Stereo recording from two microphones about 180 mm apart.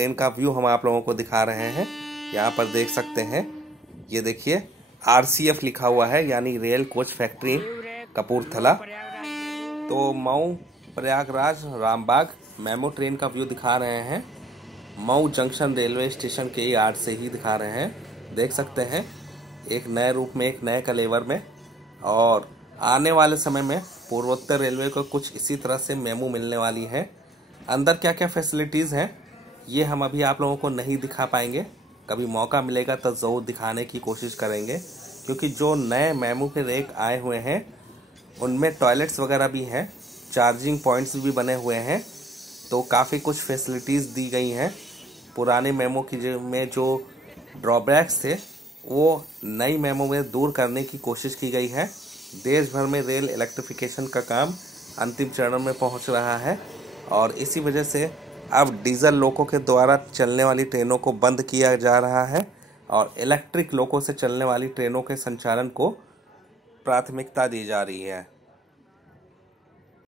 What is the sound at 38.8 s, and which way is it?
A man's voice, 20° right (ahead or behind).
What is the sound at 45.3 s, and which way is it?
A man's voice, 20° right (ahead or behind).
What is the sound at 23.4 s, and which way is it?
A man's voice, 20° right (ahead or behind).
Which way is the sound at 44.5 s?
Centre (ahead or behind).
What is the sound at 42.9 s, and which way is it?
A man's voice, 20° right (ahead or behind).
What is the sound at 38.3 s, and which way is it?
A man's voice, centre (ahead or behind).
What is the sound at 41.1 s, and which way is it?
Speech, centre (ahead or behind).